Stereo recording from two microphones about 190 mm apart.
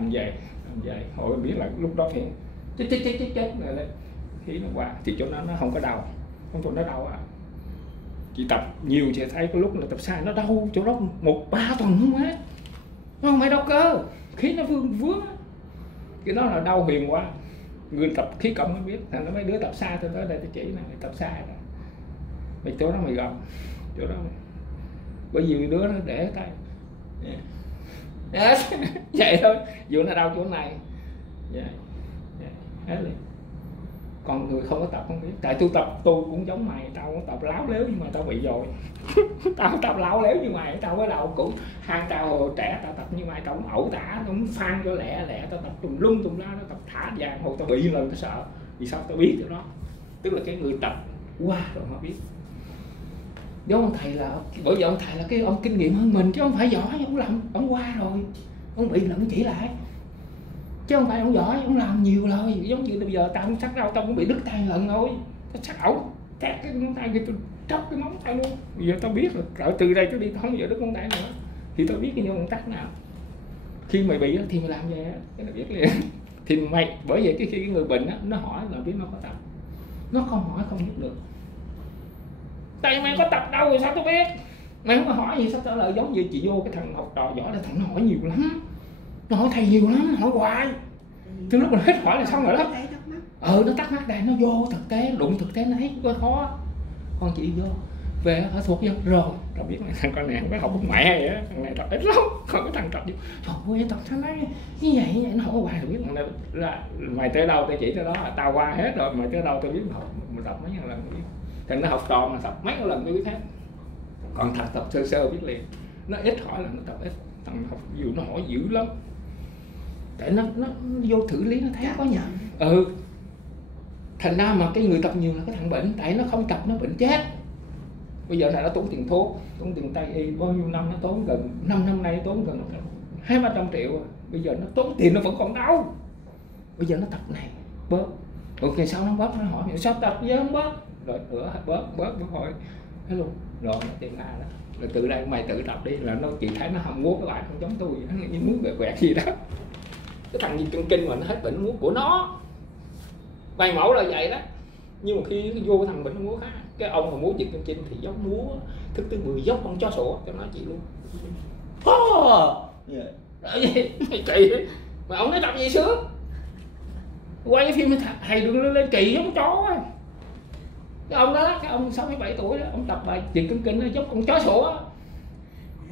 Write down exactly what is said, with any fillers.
Vậy vậy thôi biết là lúc đó phải chết chết chết chết chết này đấy, khí nó qua thì chỗ nó nó không có đau, không chỗ nó đau à. Chị tập nhiều chị thấy có lúc là tập sai nó đau chỗ đó một ba tuần không á, nó không phải đau cơ, khí nó vương vướng cái đó là đau huyền quá. Người tập khí công mới biết, thành nó mấy đứa tập sai tới tới đây tôi chỉ này tập sai rồi, mày chỗ đó mày gồng chỗ đó mày. Bởi vì đứa nó để tay yeah. Vậy thôi, dù nó đau chỗ này vậy, vậy. Hết liền. Còn người không có tập không biết, tại tôi tập tôi cũng giống mày, tao cũng tập láo léo nhưng mà tao bị rồi. Tao tập láo léo như mày, tao có đầu cũng hai tao trẻ tao tập như mày, tao cũng ẩu tả, tao cũng phan cho lẹ lẹ, tao tập tùm lum tùm la, tao tập thả vàng hồi tao bị lần tao sợ. Vì sao tao biết chỗ đó, tức là cái người tập qua wow, rồi họ biết. Giống ông thầy là, bởi vì ông thầy là cái ông kinh nghiệm hơn mình chứ không phải giỏi, ông làm ông qua rồi, ông bị là ông chỉ lại. Chứ không phải ông giỏi, ông làm nhiều rồi. Giống như bây giờ tao không sắc rau tao cũng bị đứt tay lần thôi, tao sắc ẩu tét cái ngón tay kia tôi tróc cái móng tay luôn. Bây giờ tao biết rồi, cỡ từ đây tới đi tao không giờ đứt ngón tay nữa thì tao biết cái nguyên tắc nào. Khi mày bị thì mày làm vậy cái nó biết liền. Thì mày bởi vậy cái khi cái người bệnh đó, nó hỏi là biết nó có tập, nó không hỏi không biết được. Tại mày có tập đâu rồi sao tao biết, mày không có hỏi gì sao trả lời. Giống như chị vô cái thằng học trò giỏi là thằng nó hỏi nhiều lắm, nó hỏi thầy nhiều lắm, hỏi hoài. Từ lúc mình hết hỏi là xong rồi đó. Ừ, nó tắt mắt đây, nó vô thực tế, đụng thực tế nó thấy có khó. Con chị vô về ở thuộc vô rồi, tao biết này thằng con này không có học mẹ vậy á, thằng này tập ít lắm, không có thằng tập vô. Trời ơi, tập sao nói như vậy như vậy nó hỏi hoài rồi biết thằng này là mày tới đâu tao chỉ tới đó, là tao qua hết rồi, mày tới đâu tao biết học, mình tập mấy lần biết. Thằng nó học trò mà tập mấy lần tôi biết hết. Còn thật tập sơ sơ biết liền. Nó ít hỏi là nó tập ít, thằng học nhiều nó hỏi dữ lắm. Tại nó nó vô thử lý nó thấy có nhận. Ừ. Thành ra mà cái người tập nhiều là cái thằng bệnh, tại nó không tập nó bệnh chết. Bây giờ này nó tốn tiền thuốc, tốn tiền Tây y, bao nhiêu năm nó tốn gần năm năm nay nó tốn gần hai ba trăm triệu. Bây giờ nó tốn tiền nó vẫn còn đau. Bây giờ nó tập này bớt. Ok sao nó bớt, nó hỏi sao tập với không bớt. Rồi nữa bớt bớt nó hỏi thế luôn. Rồi nó tiền ra đó. Rồi từ đây mày tự tập đi, là nó chị thấy nó hầm muốn các bạn không giống tôi, nó như muốn bẹt quẹt gì đó. Cái thằng gì chân kinh mà nó hết bệnh muốn của nó. Bài mẫu là vậy đó. Nhưng mà khi nó vô thằng bệnh nó múa khác, cái ông mà múa dịch chân thì giống múa thức thứ mười dốc con chó sủa cho nó chị luôn. Yeah. Kỳ mà ông nói tập gì sướng, quay cái phim thầy đừng lên kỳ giống chó á. Cái ông đó, cái ông sáu mươi bảy tuổi đó, ông tập bài dịch chân kinh nó giống con chó sủa.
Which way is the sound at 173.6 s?
60° left (ahead or behind).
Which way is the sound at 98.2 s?
55° left (ahead or behind).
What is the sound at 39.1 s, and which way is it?
A woman's voice, 30° left (ahead or behind).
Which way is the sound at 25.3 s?
55° left (ahead or behind).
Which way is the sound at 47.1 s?
50° left (ahead or behind).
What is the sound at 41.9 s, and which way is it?
A man's voice, 45° left (ahead or behind).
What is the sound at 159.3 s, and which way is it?
A man's voice, 30° left (ahead or behind).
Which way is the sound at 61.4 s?
55° left (ahead or behind).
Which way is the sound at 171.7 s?
50° left (ahead or behind).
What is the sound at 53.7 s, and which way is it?
A woman's voice, 60° left (ahead or behind).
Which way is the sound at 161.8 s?
50° left (ahead or behind).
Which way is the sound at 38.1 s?
60° left (ahead or behind).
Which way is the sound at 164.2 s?
20° left (ahead or behind).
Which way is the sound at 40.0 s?
60° left (ahead or behind).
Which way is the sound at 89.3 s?
55° left (ahead or behind).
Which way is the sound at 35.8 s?
60° left (ahead or behind).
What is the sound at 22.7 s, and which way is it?
A man's voice, 55° left (ahead or behind).